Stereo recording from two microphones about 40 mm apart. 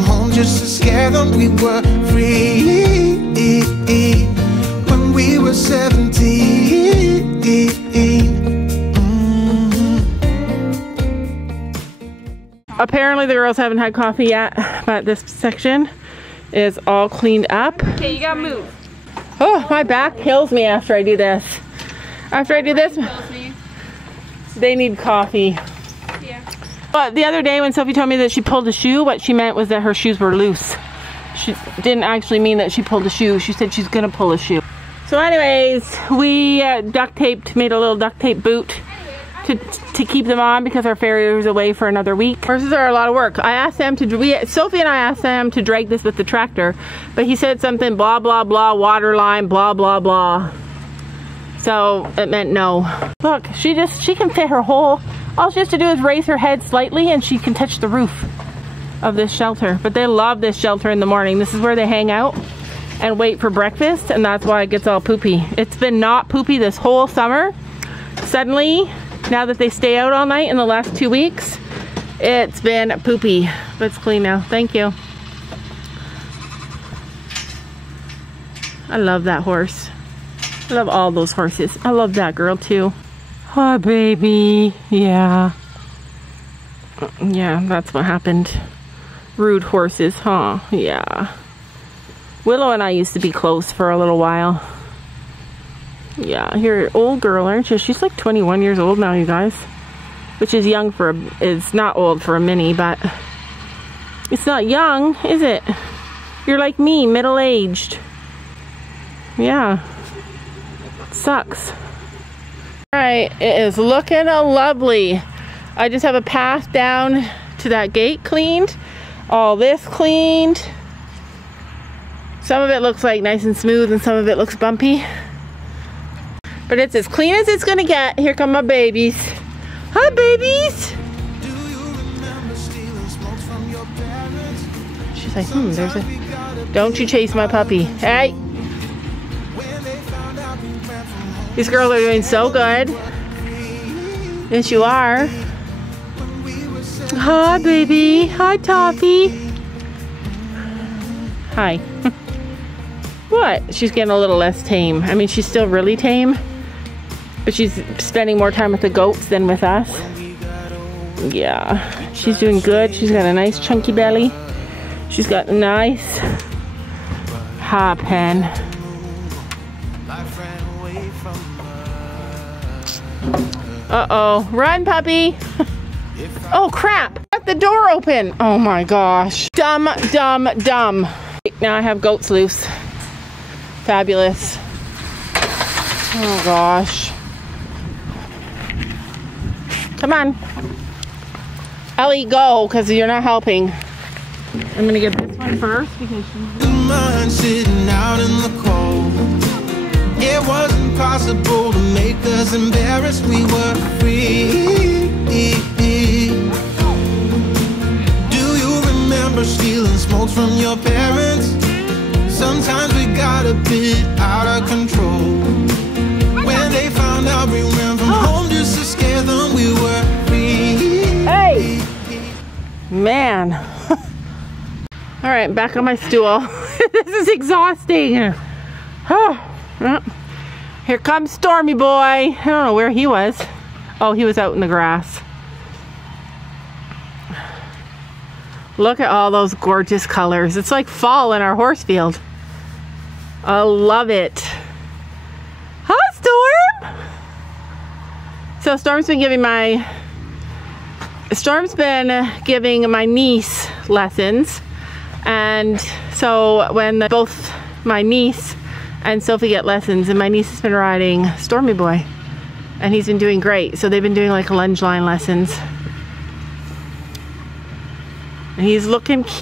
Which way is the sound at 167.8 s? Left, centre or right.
Right.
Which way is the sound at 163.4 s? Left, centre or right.
Centre.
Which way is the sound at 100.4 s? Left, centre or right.
Right.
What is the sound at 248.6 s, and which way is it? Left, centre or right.
Speech, centre.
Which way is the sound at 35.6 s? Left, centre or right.
Right.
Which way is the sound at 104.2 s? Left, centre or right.
Right.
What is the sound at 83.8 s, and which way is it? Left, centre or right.
Mantra, right.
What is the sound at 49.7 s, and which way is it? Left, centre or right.
Speech, right.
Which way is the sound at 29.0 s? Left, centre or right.
Right.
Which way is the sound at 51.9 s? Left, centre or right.
Right.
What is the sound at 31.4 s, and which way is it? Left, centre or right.
Speech, right.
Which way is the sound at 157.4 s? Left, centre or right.
Right.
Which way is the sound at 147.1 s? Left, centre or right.
Centre.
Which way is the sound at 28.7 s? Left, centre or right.
Right.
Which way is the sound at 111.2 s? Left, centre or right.
Right.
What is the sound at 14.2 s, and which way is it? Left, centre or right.
A woman's voice, right.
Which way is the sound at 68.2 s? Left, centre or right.
Right.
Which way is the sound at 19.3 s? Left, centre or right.
Centre.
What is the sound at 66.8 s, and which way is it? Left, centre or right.
Speech, centre.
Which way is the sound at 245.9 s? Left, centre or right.
Centre.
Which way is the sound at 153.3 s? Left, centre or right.
Right.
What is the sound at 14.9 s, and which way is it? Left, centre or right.
Speech, right.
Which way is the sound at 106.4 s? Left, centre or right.
Right.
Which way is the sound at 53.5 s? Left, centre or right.
Right.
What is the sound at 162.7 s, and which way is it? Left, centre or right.
Speech, right.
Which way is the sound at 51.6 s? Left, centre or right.
Right.